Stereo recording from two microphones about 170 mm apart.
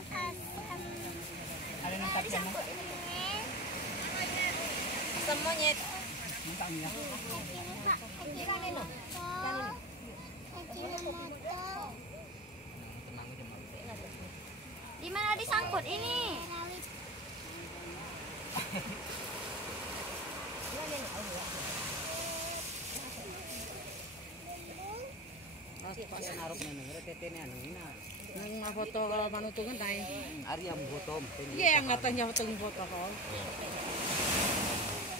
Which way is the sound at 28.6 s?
50° left (ahead or behind).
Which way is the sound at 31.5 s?
50° left (ahead or behind).